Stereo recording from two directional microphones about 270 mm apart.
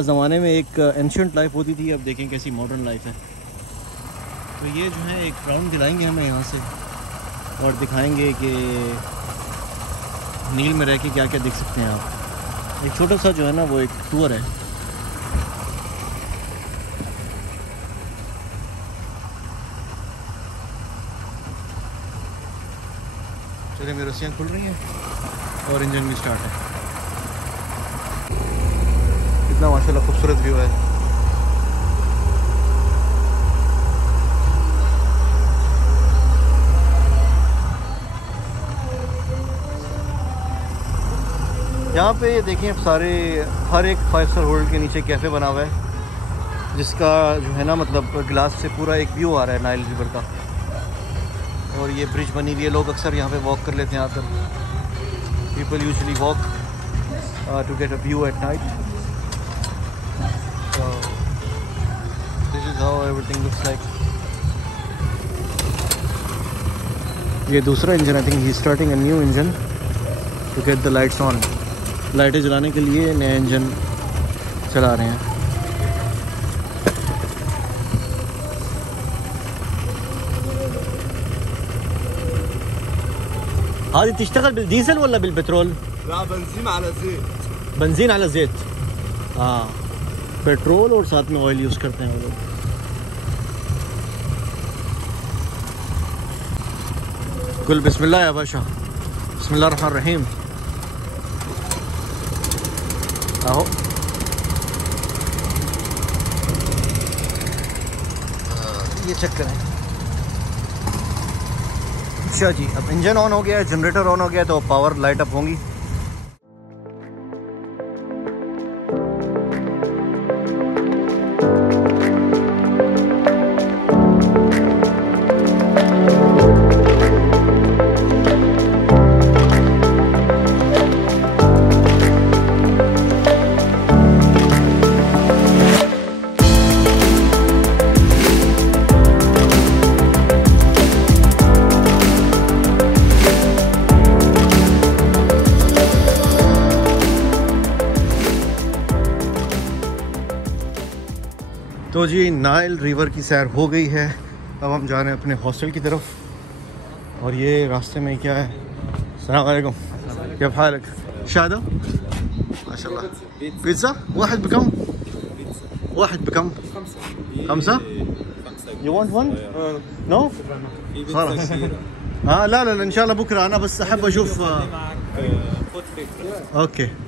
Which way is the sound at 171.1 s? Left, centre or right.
Centre.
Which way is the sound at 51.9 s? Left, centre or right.
Centre.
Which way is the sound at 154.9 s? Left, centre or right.
Centre.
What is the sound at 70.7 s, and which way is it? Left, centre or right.
Speech, centre.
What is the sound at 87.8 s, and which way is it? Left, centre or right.
Speech, right.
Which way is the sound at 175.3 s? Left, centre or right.
Centre.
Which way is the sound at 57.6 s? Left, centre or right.
Centre.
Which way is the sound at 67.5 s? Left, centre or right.
Centre.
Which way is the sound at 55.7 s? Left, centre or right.
Centre.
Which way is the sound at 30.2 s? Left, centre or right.
Centre.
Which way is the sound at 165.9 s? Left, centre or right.
Right.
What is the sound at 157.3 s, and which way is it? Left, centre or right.
Speech, centre.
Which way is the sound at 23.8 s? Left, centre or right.
Centre.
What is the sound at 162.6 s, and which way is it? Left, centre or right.
Speech, centre.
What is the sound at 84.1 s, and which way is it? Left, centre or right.
Speech, right.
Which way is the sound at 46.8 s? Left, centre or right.
Centre.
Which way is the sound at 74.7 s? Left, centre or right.
Centre.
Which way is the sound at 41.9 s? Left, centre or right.
Centre.